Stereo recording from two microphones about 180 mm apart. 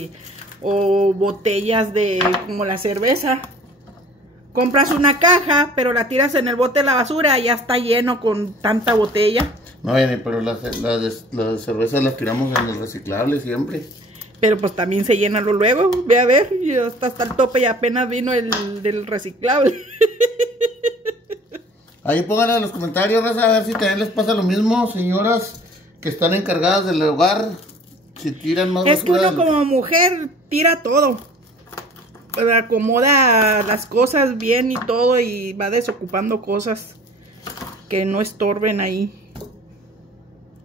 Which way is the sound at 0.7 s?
40° right (ahead or behind).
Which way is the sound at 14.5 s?
25° right (ahead or behind).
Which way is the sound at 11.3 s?
5° left (ahead or behind).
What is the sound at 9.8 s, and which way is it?
Speech, 5° right (ahead or behind).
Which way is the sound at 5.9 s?
30° right (ahead or behind).